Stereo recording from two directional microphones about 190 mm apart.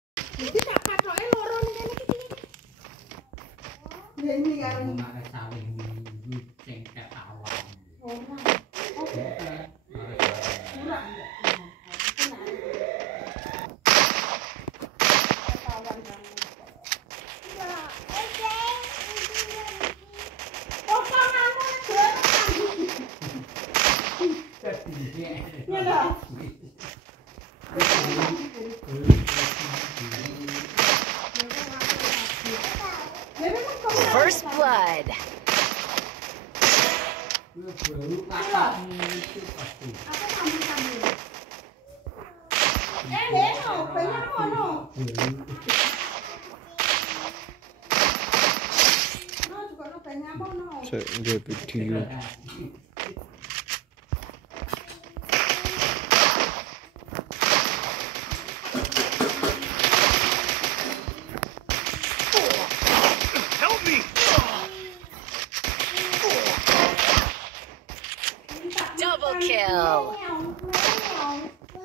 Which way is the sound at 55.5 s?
45° right (ahead or behind).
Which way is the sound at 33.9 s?
50° right (ahead or behind).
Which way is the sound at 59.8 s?
45° right (ahead or behind).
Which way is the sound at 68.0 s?
50° right (ahead or behind).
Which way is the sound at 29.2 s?
50° right (ahead or behind).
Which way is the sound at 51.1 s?
50° right (ahead or behind).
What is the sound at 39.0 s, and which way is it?
Speech, 50° right (ahead or behind).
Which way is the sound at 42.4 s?
50° right (ahead or behind).